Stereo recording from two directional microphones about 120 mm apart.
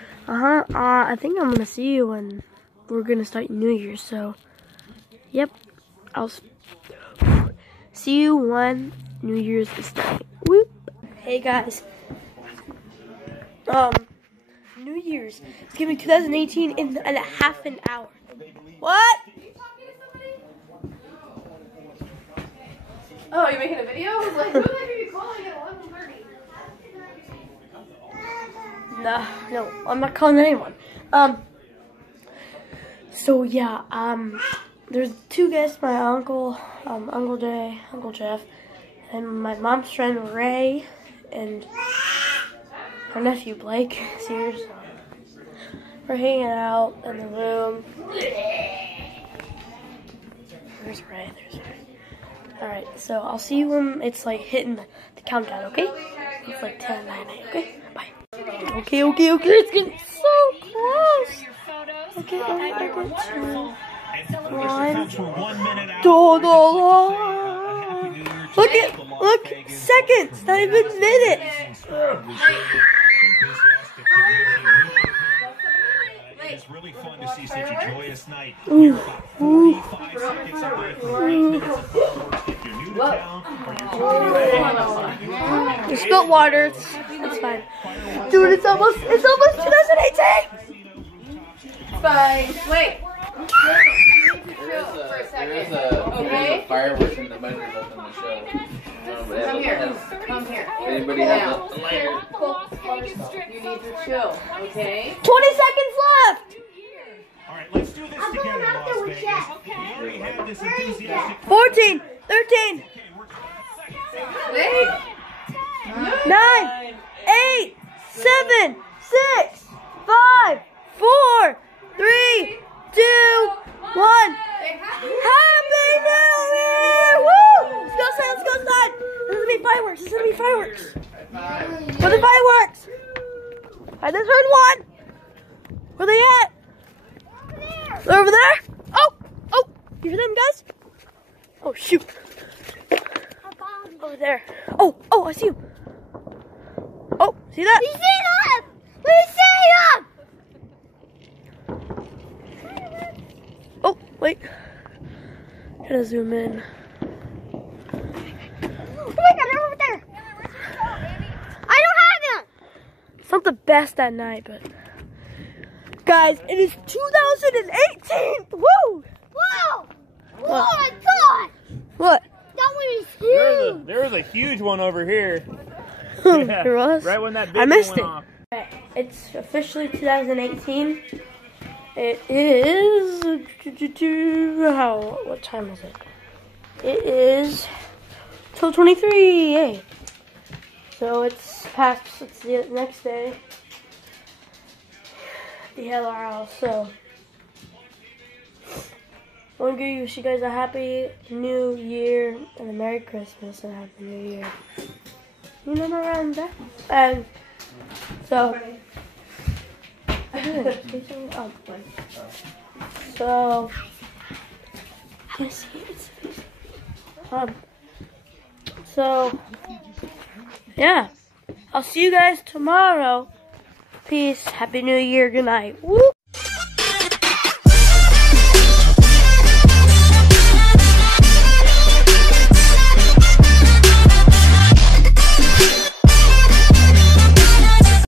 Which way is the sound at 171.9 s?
25° right (ahead or behind).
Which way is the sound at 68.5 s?
15° right (ahead or behind).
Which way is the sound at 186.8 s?
15° right (ahead or behind).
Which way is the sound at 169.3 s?
30° left (ahead or behind).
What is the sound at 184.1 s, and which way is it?
Speech, 15° right (ahead or behind).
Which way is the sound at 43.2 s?
15° right (ahead or behind).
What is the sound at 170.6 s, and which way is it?
Children playing, 30° right (ahead or behind).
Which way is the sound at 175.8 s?
40° right (ahead or behind).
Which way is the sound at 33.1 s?
15° right (ahead or behind).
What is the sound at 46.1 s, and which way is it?
A woman's voice, 20° right (ahead or behind).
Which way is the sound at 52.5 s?
25° right (ahead or behind).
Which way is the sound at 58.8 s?
Centre (ahead or behind).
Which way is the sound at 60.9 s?
5° right (ahead or behind).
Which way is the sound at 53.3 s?
5° right (ahead or behind).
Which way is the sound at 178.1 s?
25° right (ahead or behind).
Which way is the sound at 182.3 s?
15° left (ahead or behind).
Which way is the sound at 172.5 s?
40° right (ahead or behind).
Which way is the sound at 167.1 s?
Centre (ahead or behind).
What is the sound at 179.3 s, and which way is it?
Speech, 10° right (ahead or behind).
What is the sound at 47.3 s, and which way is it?
A woman's voice, 35° right (ahead or behind).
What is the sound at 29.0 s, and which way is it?
Speech, centre (ahead or behind).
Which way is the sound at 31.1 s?
30° right (ahead or behind).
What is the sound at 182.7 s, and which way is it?
Speech, centre (ahead or behind).